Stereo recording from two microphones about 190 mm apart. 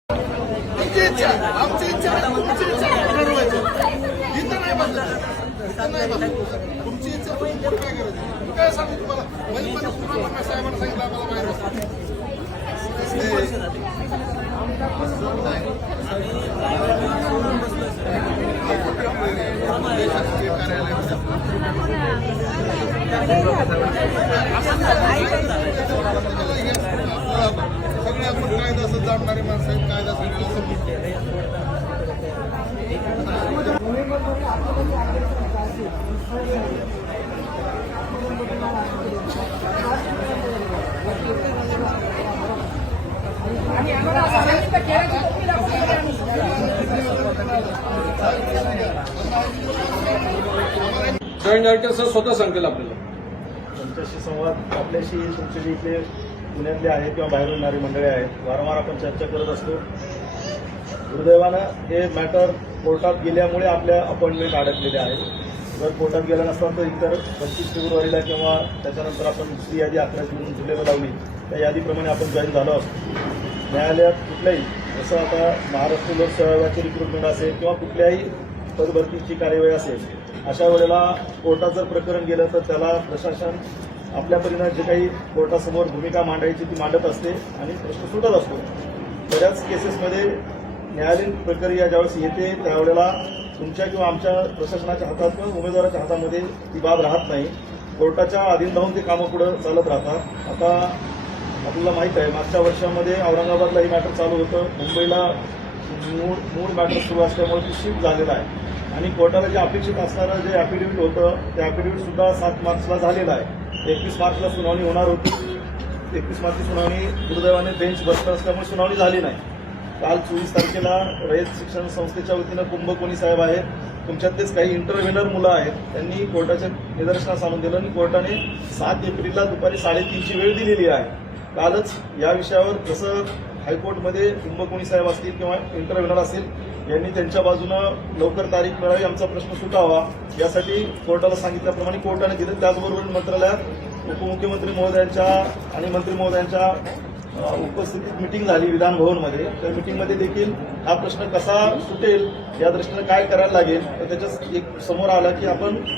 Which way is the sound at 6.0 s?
Centre (ahead or behind).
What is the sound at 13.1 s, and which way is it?
Speech, centre (ahead or behind).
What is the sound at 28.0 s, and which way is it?
Vehicle, centre (ahead or behind).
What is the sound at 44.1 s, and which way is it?
Speech, 55° left (ahead or behind).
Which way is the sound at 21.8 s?
Centre (ahead or behind).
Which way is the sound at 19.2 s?
Centre (ahead or behind).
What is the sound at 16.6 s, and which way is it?
Chatter, centre (ahead or behind).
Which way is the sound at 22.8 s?
Centre (ahead or behind).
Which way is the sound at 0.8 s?
Centre (ahead or behind).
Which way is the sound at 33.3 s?
Centre (ahead or behind).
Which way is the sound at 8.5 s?
Centre (ahead or behind).